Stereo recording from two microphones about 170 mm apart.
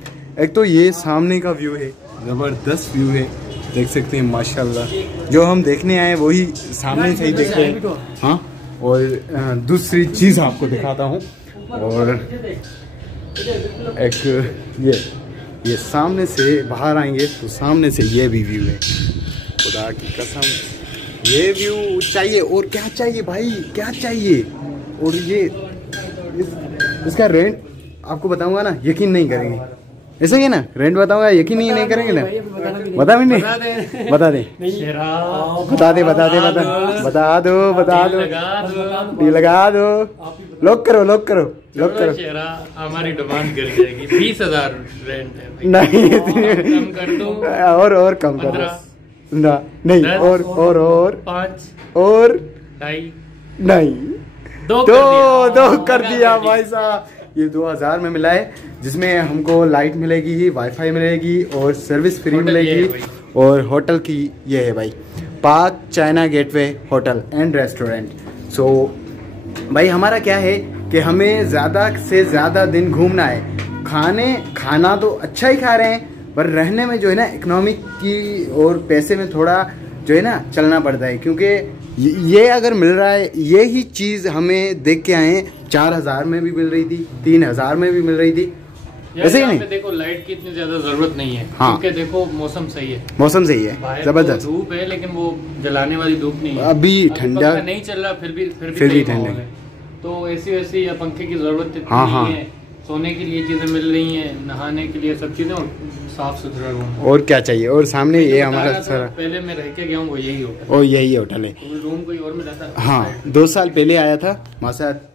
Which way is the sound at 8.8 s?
20° left (ahead or behind).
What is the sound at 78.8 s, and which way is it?
Speech, 10° left (ahead or behind).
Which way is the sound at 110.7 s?
45° left (ahead or behind).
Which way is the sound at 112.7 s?
55° left (ahead or behind).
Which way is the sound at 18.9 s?
30° left (ahead or behind).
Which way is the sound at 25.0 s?
15° right (ahead or behind).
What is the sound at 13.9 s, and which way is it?
A man's voice, 10° left (ahead or behind).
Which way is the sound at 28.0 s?
10° left (ahead or behind).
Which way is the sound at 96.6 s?
40° left (ahead or behind).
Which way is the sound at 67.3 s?
15° left (ahead or behind).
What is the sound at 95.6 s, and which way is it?
A man's voice, 15° right (ahead or behind).